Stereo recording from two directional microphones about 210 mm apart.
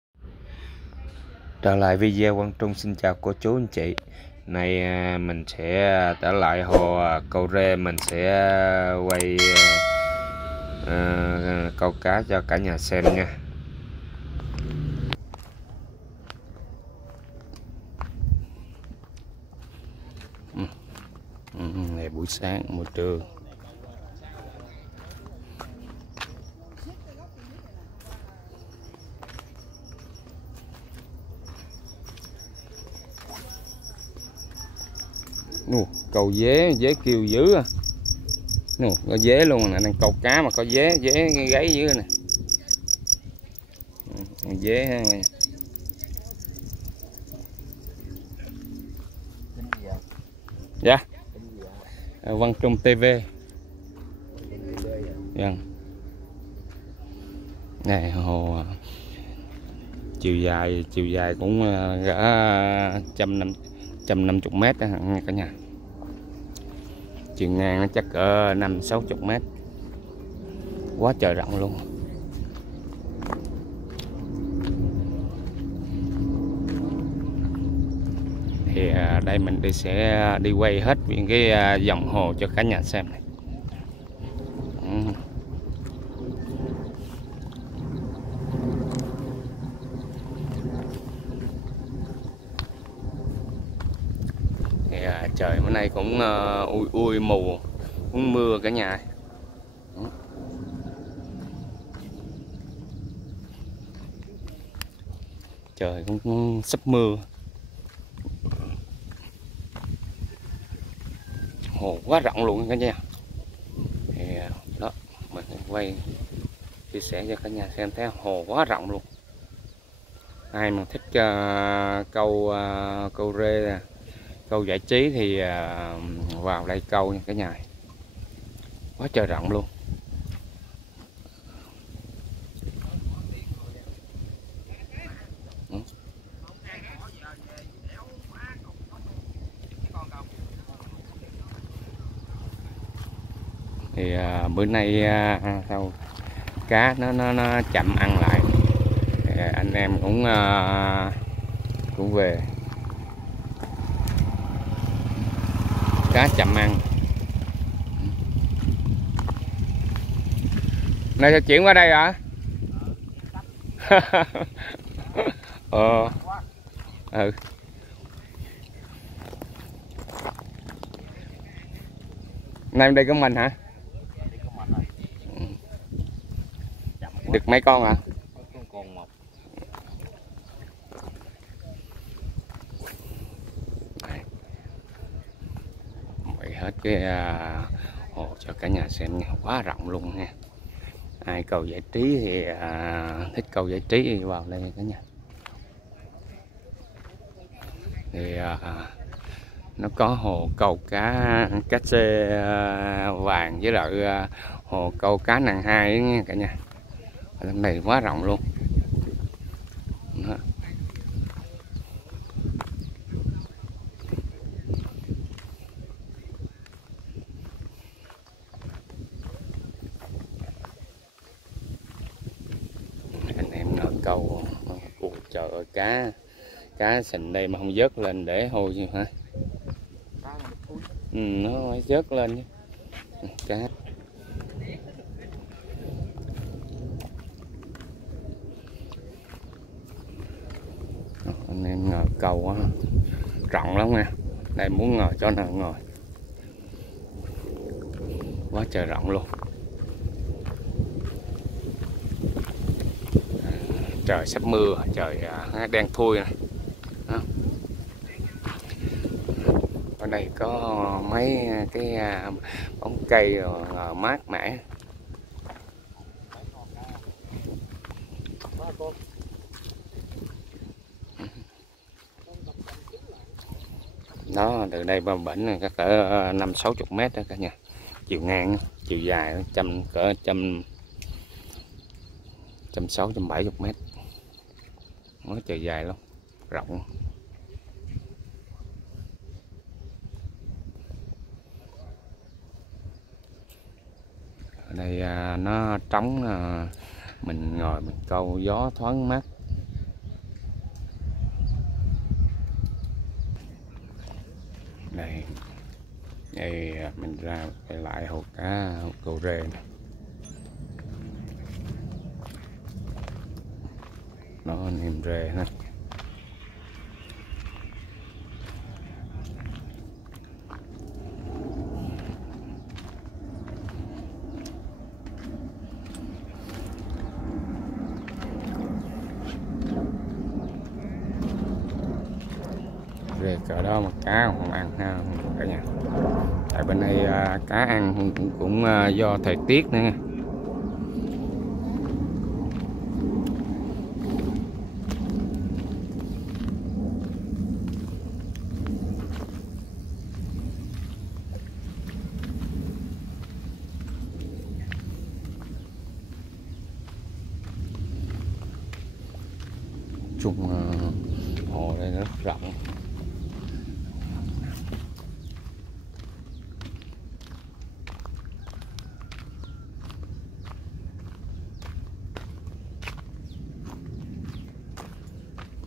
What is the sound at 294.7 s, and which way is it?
Speech, 5° right (ahead or behind).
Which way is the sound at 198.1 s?
5° right (ahead or behind).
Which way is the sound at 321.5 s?
15° left (ahead or behind).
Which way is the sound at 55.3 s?
30° right (ahead or behind).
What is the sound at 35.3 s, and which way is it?
Cricket, 25° left (ahead or behind).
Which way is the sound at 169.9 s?
15° left (ahead or behind).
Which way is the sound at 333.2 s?
15° right (ahead or behind).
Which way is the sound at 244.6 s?
5° right (ahead or behind).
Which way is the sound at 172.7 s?
10° left (ahead or behind).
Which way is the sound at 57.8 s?
20° right (ahead or behind).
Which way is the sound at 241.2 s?
15° right (ahead or behind).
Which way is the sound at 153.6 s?
15° left (ahead or behind).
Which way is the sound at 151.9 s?
15° left (ahead or behind).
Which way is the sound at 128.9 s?
5° left (ahead or behind).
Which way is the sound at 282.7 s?
20° right (ahead or behind).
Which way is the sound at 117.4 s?
10° right (ahead or behind).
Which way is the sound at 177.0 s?
Centre (ahead or behind).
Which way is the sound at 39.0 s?
15° left (ahead or behind).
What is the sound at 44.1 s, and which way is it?
Cricket, 5° right (ahead or behind).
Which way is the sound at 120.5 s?
5° right (ahead or behind).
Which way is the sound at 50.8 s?
10° right (ahead or behind).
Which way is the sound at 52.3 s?
25° right (ahead or behind).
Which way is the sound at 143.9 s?
5° left (ahead or behind).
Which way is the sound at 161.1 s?
5° left (ahead or behind).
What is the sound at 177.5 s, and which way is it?
Speech, 15° right (ahead or behind).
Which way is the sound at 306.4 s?
5° right (ahead or behind).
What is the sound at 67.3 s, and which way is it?
Speech, centre (ahead or behind).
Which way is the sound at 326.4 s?
Centre (ahead or behind).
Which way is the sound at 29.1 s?
10° left (ahead or behind).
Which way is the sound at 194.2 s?
15° right (ahead or behind).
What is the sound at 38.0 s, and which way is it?
Cricket, 40° left (ahead or behind).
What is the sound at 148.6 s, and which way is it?
Vehicle, 30° right (ahead or behind).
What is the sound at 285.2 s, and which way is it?
Speech, 5° right (ahead or behind).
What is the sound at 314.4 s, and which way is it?
Walk, 15° right (ahead or behind).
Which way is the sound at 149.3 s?
10° left (ahead or behind).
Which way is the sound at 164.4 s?
5° left (ahead or behind).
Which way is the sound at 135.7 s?
5° right (ahead or behind).